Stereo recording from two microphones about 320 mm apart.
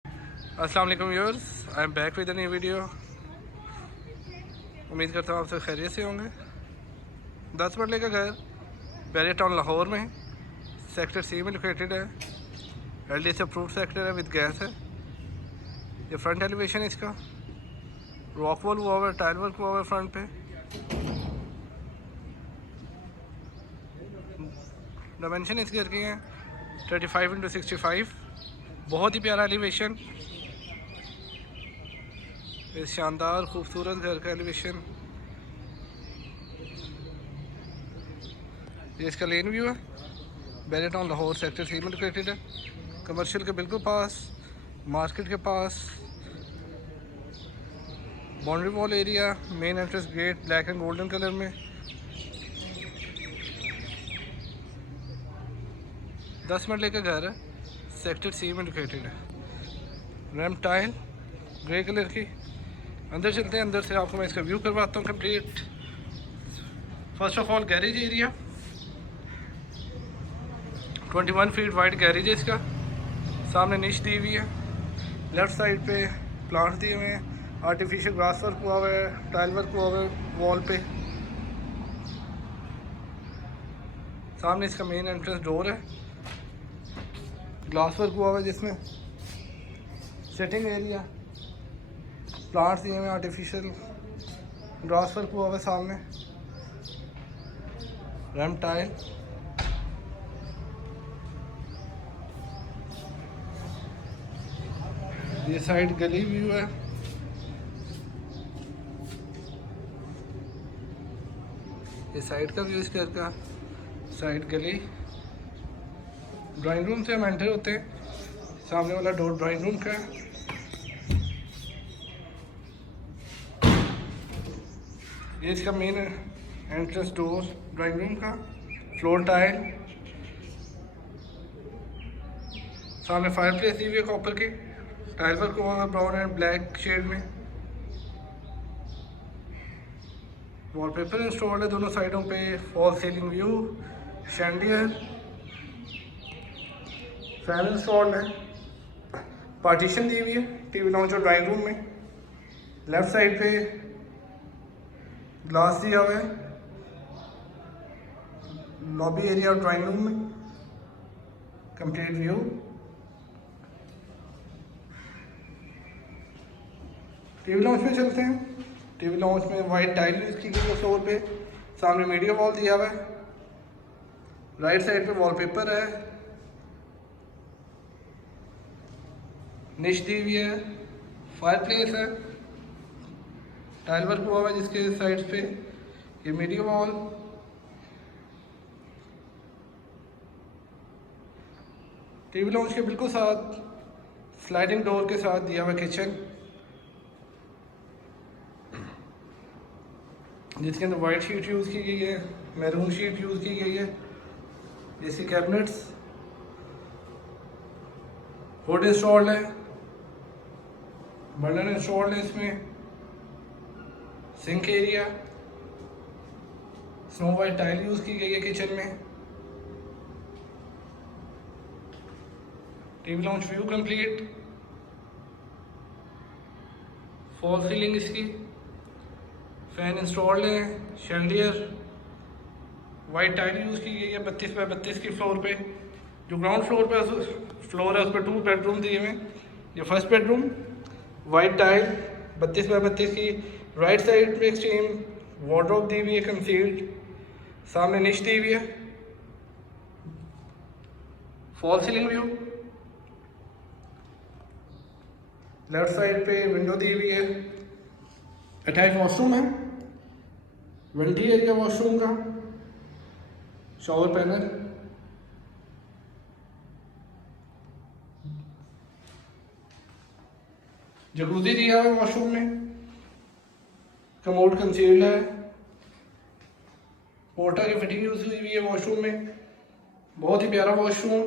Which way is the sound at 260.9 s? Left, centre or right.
Centre.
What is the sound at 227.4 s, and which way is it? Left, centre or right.
A man's voice, centre.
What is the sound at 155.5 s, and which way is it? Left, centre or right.
A man's voice, centre.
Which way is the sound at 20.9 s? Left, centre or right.
Right.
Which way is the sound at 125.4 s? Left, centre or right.
Centre.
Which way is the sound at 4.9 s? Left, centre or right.
Centre.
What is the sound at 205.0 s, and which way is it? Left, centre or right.
A man's voice, centre.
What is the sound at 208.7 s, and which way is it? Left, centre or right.
A man's voice, centre.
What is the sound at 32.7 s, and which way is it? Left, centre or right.
Speech, centre.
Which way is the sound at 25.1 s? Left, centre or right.
Centre.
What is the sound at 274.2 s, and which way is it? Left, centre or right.
Speech, centre.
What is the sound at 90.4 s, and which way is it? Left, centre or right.
A man's voice, centre.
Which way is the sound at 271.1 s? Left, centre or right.
Centre.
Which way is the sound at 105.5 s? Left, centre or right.
Centre.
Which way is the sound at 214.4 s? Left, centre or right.
Centre.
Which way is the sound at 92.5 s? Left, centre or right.
Centre.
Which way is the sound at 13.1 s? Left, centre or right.
Centre.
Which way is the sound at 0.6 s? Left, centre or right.
Centre.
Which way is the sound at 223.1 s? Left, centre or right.
Centre.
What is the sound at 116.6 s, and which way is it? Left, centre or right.
A man's voice, centre.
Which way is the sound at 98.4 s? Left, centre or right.
Centre.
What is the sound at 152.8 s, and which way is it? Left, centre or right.
A man's voice, centre.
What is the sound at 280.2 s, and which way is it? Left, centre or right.
A man's voice, centre.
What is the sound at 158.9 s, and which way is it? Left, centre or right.
A man's voice, centre.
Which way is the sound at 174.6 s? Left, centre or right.
Centre.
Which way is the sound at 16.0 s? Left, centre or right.
Centre.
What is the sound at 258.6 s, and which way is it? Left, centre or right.
Speech, centre.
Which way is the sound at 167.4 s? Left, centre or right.
Centre.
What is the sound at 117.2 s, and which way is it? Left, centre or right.
Speech, centre.